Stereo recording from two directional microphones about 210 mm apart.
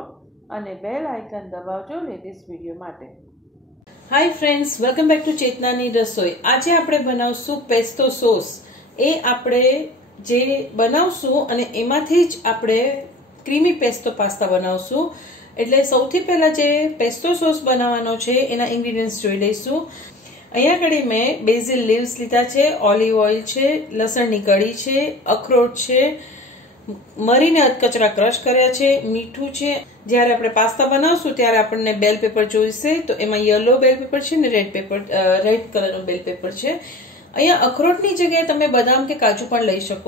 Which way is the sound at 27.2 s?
35° left (ahead or behind).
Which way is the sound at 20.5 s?
40° left (ahead or behind).